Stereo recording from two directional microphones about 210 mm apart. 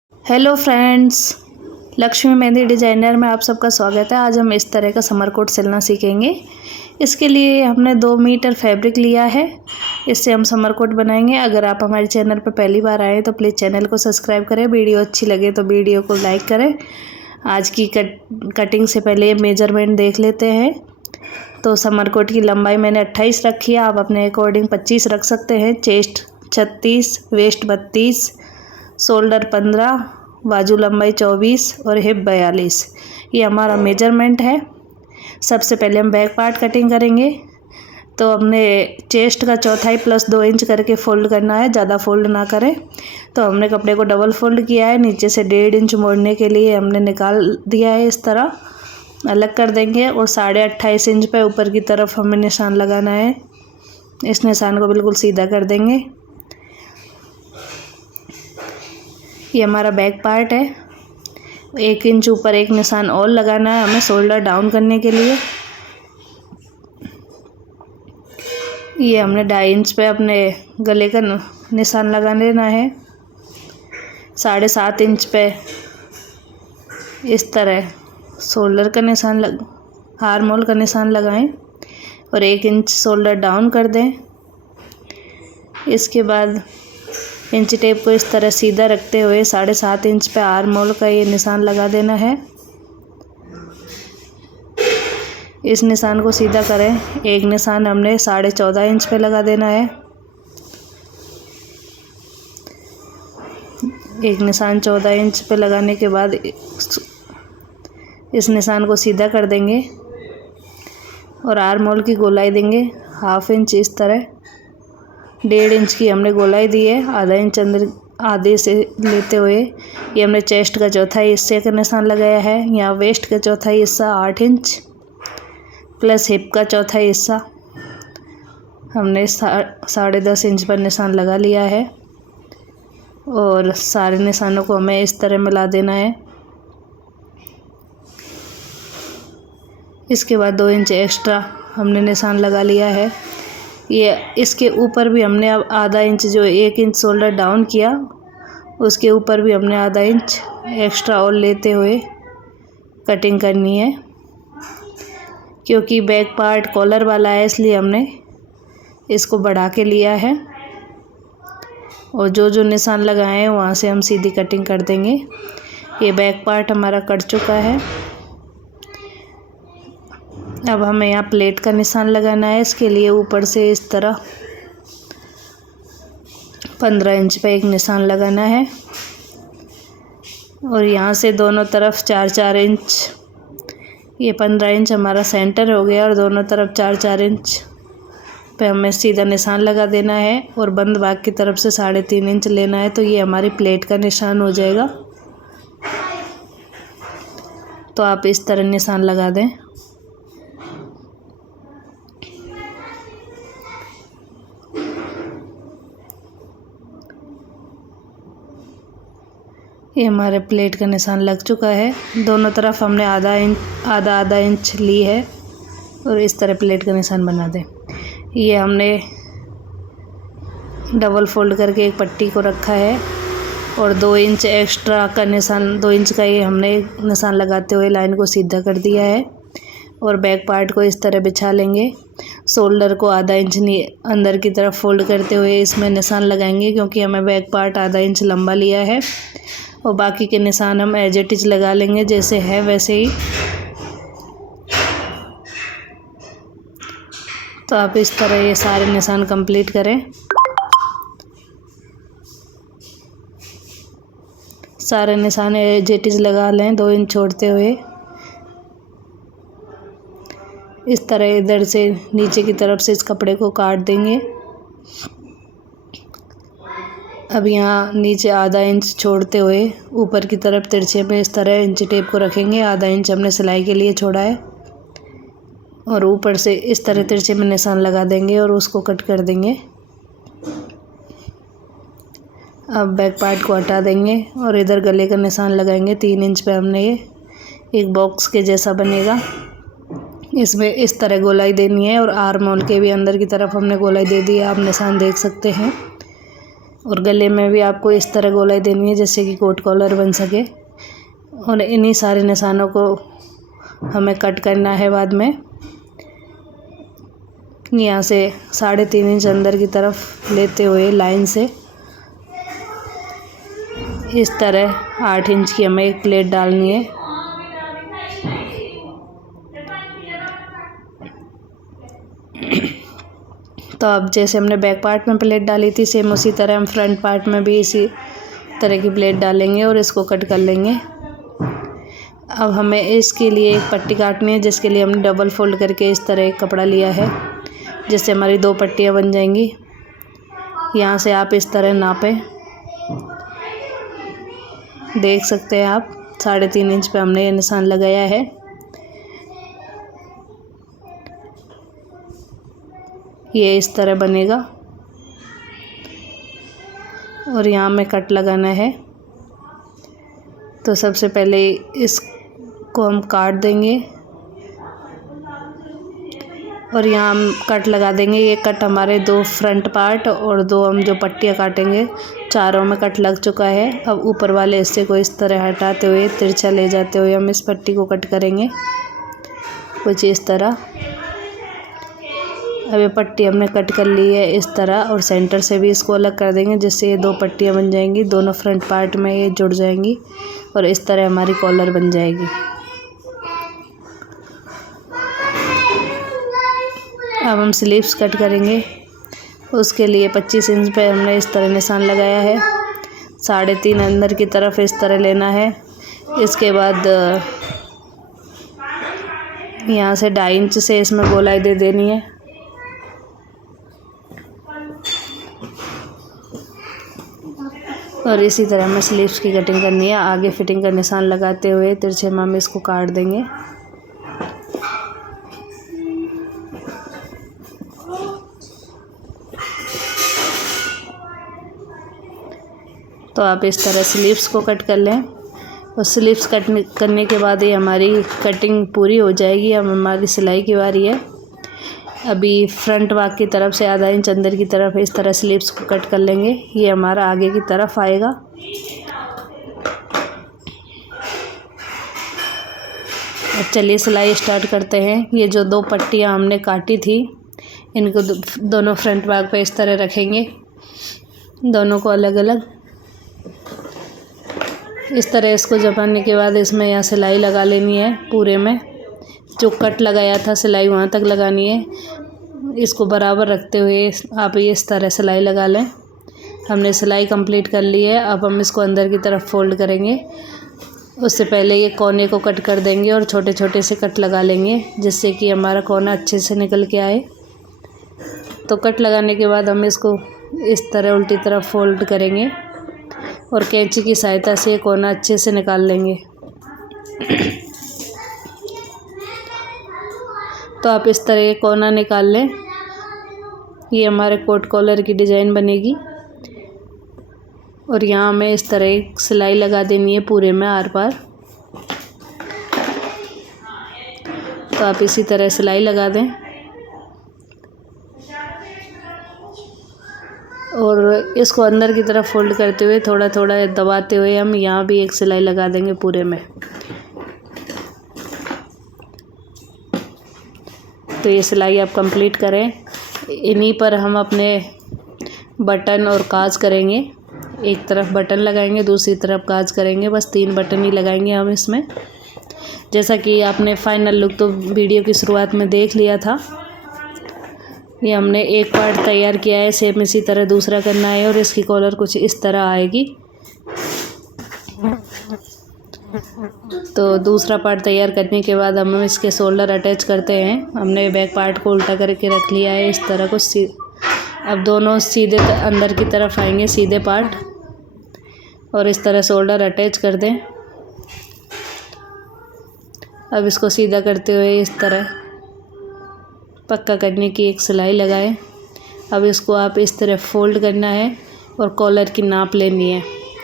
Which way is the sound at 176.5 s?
30° right (ahead or behind).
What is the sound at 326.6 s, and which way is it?
A woman's voice, 30° right (ahead or behind).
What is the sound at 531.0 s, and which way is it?
Speech, 20° right (ahead or behind).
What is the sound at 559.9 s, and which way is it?
Speech, 25° right (ahead or behind).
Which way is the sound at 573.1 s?
25° right (ahead or behind).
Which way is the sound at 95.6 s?
30° right (ahead or behind).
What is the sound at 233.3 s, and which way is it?
A woman's voice, 30° right (ahead or behind).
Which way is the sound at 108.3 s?
30° right (ahead or behind).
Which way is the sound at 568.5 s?
25° right (ahead or behind).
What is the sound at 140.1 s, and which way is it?
A woman's voice, 30° right (ahead or behind).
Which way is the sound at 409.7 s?
30° right (ahead or behind).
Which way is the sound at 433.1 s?
25° right (ahead or behind).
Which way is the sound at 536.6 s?
25° right (ahead or behind).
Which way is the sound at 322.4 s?
25° right (ahead or behind).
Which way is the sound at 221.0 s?
30° right (ahead or behind).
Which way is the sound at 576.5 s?
25° right (ahead or behind).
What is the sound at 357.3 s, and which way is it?
Speech, 30° right (ahead or behind).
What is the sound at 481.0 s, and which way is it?
A woman's voice, 20° right (ahead or behind).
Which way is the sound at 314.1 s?
30° right (ahead or behind).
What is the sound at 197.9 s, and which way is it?
A woman's voice, 30° right (ahead or behind).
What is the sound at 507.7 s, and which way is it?
Speech, 25° right (ahead or behind).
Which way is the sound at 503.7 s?
25° right (ahead or behind).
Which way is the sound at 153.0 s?
30° right (ahead or behind).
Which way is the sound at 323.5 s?
25° right (ahead or behind).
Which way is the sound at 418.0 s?
25° right (ahead or behind).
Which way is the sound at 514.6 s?
20° right (ahead or behind).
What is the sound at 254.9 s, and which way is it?
A woman's voice, 30° right (ahead or behind).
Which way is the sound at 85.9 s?
30° right (ahead or behind).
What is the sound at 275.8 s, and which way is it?
Speech, 25° right (ahead or behind).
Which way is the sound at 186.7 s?
30° right (ahead or behind).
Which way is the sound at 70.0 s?
35° right (ahead or behind).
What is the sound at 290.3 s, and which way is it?
A woman's voice, 30° right (ahead or behind).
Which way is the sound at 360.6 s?
25° right (ahead or behind).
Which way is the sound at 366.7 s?
30° right (ahead or behind).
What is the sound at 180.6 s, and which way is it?
A woman's voice, 30° right (ahead or behind).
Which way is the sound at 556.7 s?
25° right (ahead or behind).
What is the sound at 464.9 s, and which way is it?
A woman's voice, 20° right (ahead or behind).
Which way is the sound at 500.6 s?
25° right (ahead or behind).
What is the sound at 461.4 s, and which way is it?
A woman's voice, 20° right (ahead or behind).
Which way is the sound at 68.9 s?
35° right (ahead or behind).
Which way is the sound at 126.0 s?
30° right (ahead or behind).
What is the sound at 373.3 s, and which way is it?
Speech, 30° right (ahead or behind).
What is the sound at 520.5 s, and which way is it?
Speech, 20° right (ahead or behind).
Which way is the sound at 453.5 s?
25° right (ahead or behind).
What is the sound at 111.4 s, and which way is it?
A woman's voice, 30° right (ahead or behind).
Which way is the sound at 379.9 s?
25° right (ahead or behind).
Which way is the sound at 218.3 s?
30° right (ahead or behind).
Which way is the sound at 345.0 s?
30° right (ahead or behind).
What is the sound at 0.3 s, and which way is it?
Speech, 35° right (ahead or behind).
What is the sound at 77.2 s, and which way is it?
Speech, 30° right (ahead or behind).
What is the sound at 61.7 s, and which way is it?
A woman's voice, 35° right (ahead or behind).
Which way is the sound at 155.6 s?
30° right (ahead or behind).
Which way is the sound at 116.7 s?
30° right (ahead or behind).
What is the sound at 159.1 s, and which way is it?
A woman's voice, 30° right (ahead or behind).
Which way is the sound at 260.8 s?
30° right (ahead or behind).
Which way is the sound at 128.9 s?
30° right (ahead or behind).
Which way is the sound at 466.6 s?
20° right (ahead or behind).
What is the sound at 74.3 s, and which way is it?
Speech, 30° right (ahead or behind).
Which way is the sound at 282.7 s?
30° right (ahead or behind).